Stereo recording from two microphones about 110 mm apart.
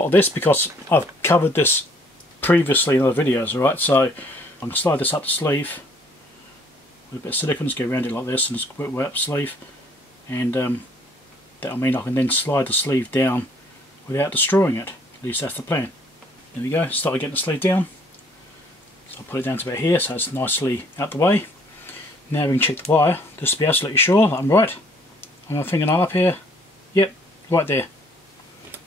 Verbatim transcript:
this because I've covered this previously in other videos. Alright, so I'm going to slide this up the sleeve with a bit of silicone, just go around it like this and just work way up the sleeve, and um, that'll mean I can then slide the sleeve down without destroying it. At least that's the plan. There we go, started getting the sleeve down. So I'll put it down to about here so it's nicely out the way. Now we can check the wire just to be absolutely sure that I'm right. On my fingernail up here, yep, right there.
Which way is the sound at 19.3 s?
20° left (ahead or behind).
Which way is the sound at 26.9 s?
25° left (ahead or behind).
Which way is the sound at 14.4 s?
20° left (ahead or behind).